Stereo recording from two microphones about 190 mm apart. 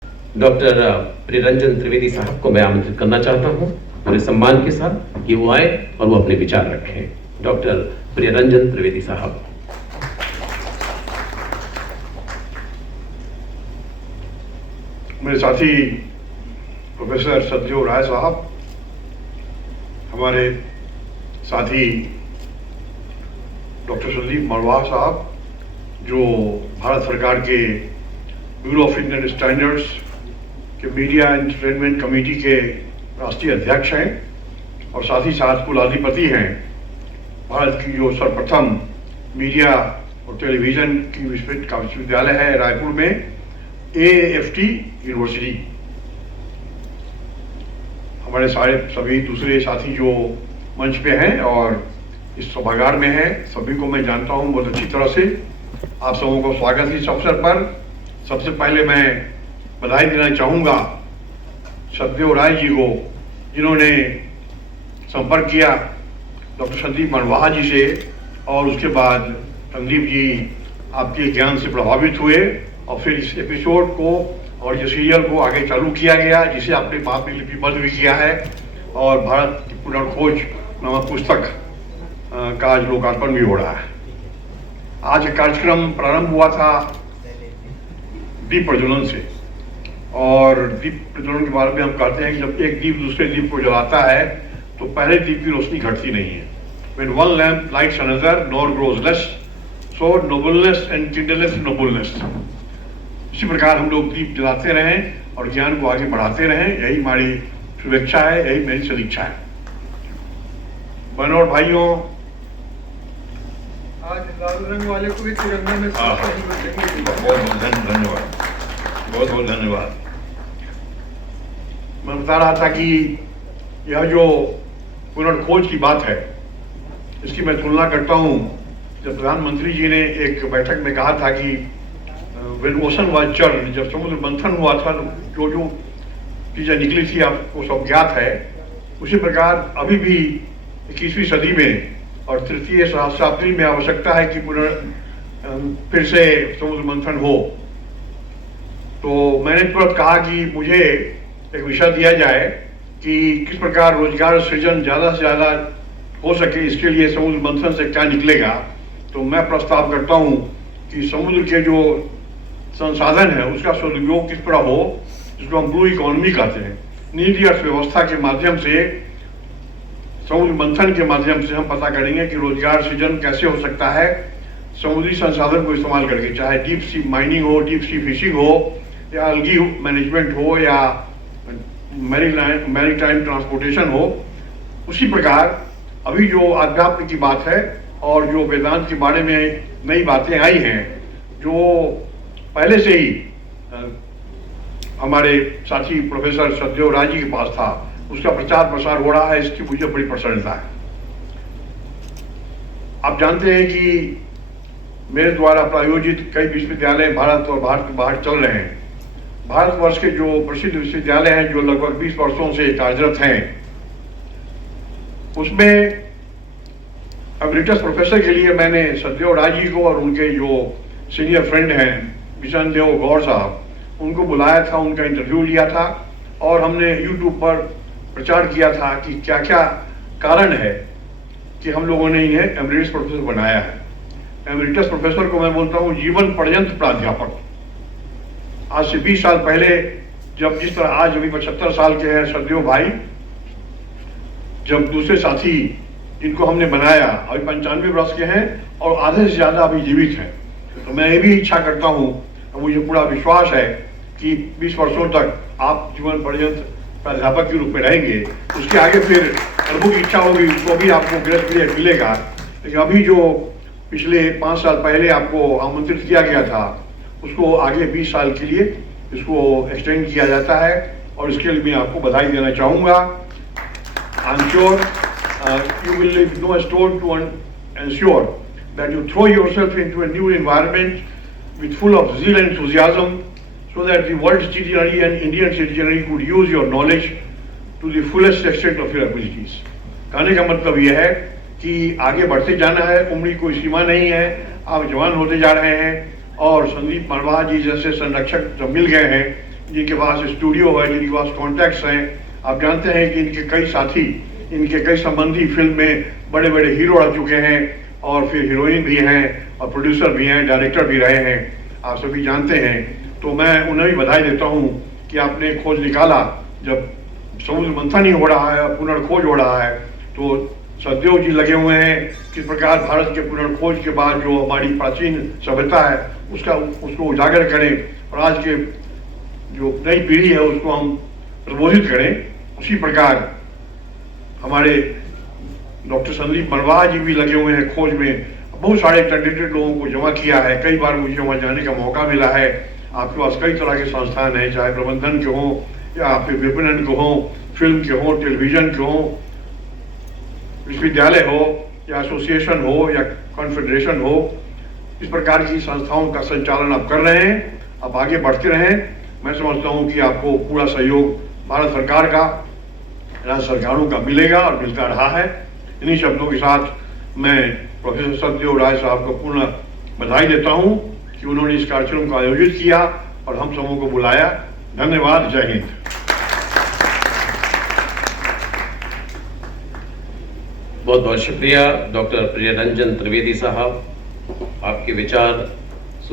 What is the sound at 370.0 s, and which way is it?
A man's voice, 10° right (ahead or behind).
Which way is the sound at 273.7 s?
60° left (ahead or behind).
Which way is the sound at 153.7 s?
10° right (ahead or behind).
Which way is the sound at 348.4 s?
10° right (ahead or behind).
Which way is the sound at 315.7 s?
15° right (ahead or behind).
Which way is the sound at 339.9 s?
10° right (ahead or behind).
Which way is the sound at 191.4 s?
10° right (ahead or behind).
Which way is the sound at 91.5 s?
10° right (ahead or behind).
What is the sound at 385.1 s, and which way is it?
A man's voice, 10° right (ahead or behind).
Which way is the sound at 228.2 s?
15° right (ahead or behind).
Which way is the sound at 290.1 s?
10° right (ahead or behind).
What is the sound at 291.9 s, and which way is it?
A man's voice, 15° right (ahead or behind).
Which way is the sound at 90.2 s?
15° right (ahead or behind).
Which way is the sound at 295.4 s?
10° right (ahead or behind).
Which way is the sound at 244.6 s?
10° right (ahead or behind).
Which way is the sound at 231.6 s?
15° right (ahead or behind).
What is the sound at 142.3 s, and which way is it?
A man's voice, 15° right (ahead or behind).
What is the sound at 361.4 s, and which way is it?
A man's voice, 15° right (ahead or behind).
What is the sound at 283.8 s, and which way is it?
A man's voice, 10° right (ahead or behind).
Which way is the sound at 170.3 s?
15° right (ahead or behind).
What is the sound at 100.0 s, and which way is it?
A man's voice, 10° right (ahead or behind).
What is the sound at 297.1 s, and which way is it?
A man's voice, 10° right (ahead or behind).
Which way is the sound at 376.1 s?
65° left (ahead or behind).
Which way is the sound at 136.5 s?
15° right (ahead or behind).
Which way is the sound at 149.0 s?
10° right (ahead or behind).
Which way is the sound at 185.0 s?
15° right (ahead or behind).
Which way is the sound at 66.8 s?
10° right (ahead or behind).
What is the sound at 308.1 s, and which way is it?
A man's voice, 10° right (ahead or behind).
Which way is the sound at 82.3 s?
10° right (ahead or behind).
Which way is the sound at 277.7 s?
10° right (ahead or behind).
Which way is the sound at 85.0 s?
15° right (ahead or behind).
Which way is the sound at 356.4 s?
15° right (ahead or behind).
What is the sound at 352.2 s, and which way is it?
A man's voice, 15° right (ahead or behind).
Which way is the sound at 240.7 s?
10° right (ahead or behind).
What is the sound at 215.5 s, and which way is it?
A man's voice, 15° right (ahead or behind).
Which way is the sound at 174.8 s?
10° right (ahead or behind).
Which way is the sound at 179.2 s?
15° right (ahead or behind).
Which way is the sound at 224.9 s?
10° right (ahead or behind).